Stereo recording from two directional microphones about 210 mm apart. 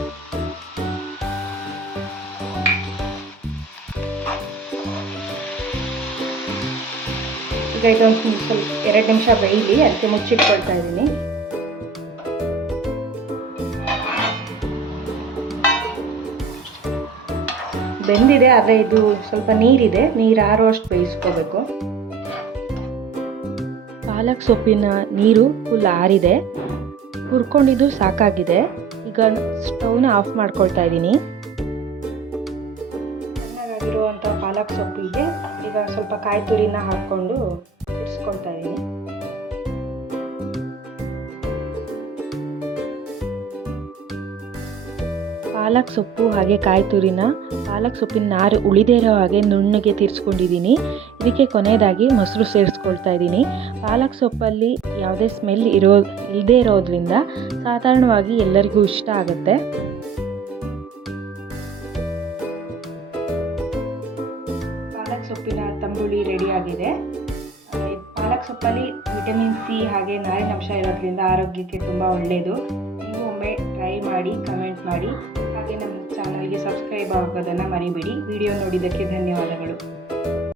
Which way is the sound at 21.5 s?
45° right (ahead or behind).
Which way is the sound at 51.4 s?
30° right (ahead or behind).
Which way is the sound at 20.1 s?
50° right (ahead or behind).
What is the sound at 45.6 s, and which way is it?
Speech, 30° right (ahead or behind).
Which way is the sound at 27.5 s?
35° right (ahead or behind).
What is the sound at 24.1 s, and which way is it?
Speech, 35° right (ahead or behind).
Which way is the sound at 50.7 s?
Centre (ahead or behind).